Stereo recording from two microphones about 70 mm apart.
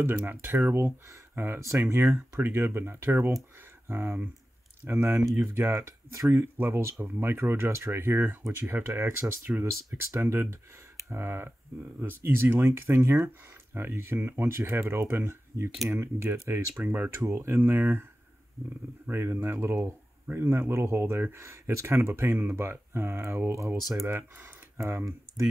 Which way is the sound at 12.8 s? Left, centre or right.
Right.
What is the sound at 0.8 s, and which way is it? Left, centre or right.
Speech, right.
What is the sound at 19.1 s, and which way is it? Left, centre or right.
Speech, right.